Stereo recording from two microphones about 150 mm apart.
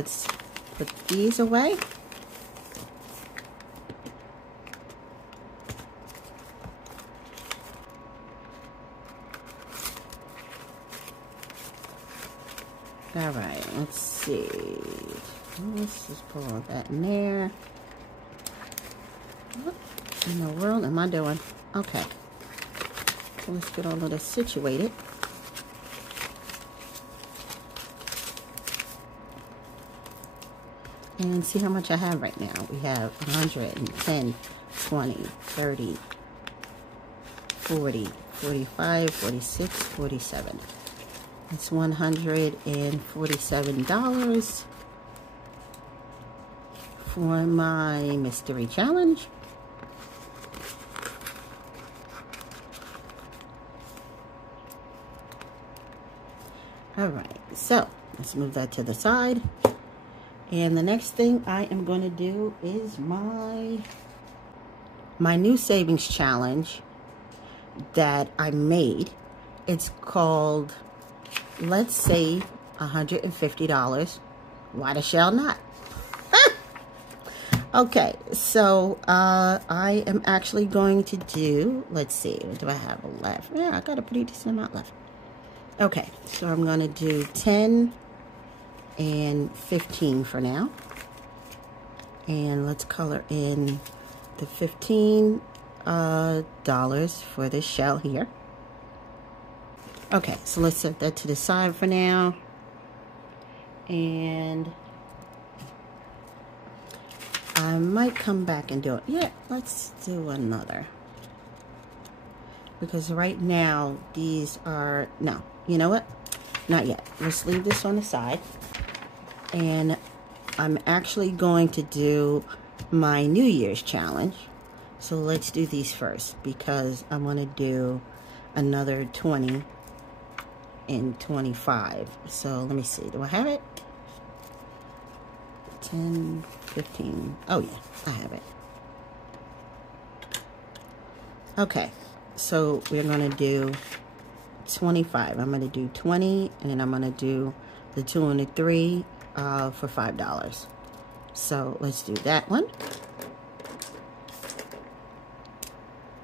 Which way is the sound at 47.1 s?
35° right (ahead or behind).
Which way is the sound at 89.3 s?
35° right (ahead or behind).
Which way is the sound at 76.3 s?
30° right (ahead or behind).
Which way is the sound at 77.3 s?
30° right (ahead or behind).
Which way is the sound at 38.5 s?
30° right (ahead or behind).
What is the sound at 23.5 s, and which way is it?
Speech, 35° right (ahead or behind).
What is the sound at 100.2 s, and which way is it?
Speech, 40° right (ahead or behind).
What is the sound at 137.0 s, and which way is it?
Speech, 40° right (ahead or behind).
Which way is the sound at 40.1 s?
30° right (ahead or behind).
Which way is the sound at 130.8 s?
45° right (ahead or behind).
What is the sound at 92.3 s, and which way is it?
Speech, 35° right (ahead or behind).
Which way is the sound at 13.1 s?
30° right (ahead or behind).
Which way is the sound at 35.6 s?
35° right (ahead or behind).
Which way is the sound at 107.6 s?
35° right (ahead or behind).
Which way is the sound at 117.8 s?
45° right (ahead or behind).